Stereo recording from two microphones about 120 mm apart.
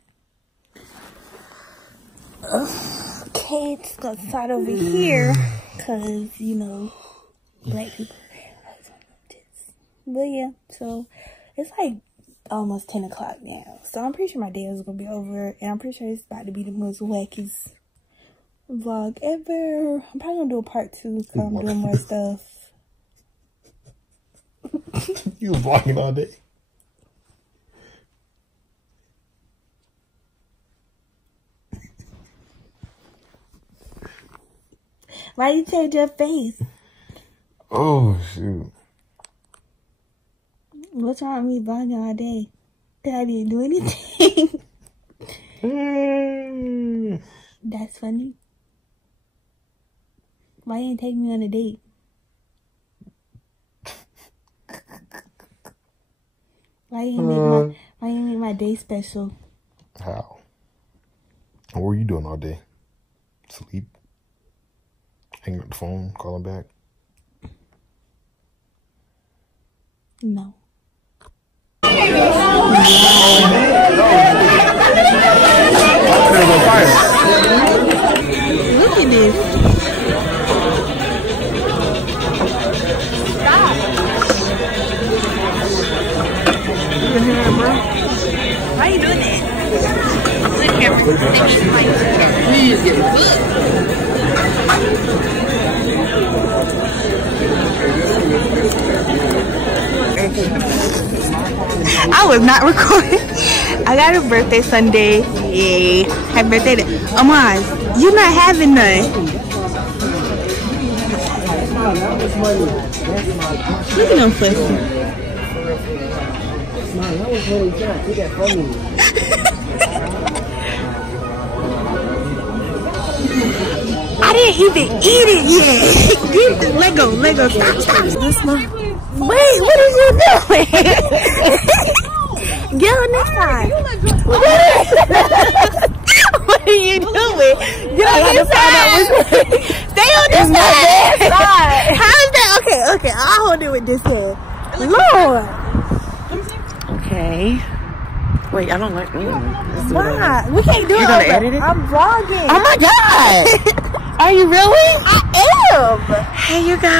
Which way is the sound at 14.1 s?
15° left (ahead or behind).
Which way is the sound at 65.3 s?
5° left (ahead or behind).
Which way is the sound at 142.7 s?
20° left (ahead or behind).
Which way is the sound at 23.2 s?
80° right.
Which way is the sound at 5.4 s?
90° right.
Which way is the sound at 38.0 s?
15° left (ahead or behind).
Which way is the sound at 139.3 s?
Centre (ahead or behind).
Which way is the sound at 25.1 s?
85° right.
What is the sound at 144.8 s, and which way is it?
Speech, 10° left (ahead or behind).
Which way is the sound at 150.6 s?
40° left (ahead or behind).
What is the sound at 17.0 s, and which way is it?
Speech, 10° right (ahead or behind).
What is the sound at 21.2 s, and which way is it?
Speech, 65° right (ahead or behind).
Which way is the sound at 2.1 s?
20° right (ahead or behind).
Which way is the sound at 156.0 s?
5° left (ahead or behind).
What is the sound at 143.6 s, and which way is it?
Speech, 30° left (ahead or behind).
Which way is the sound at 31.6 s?
75° right (ahead or behind).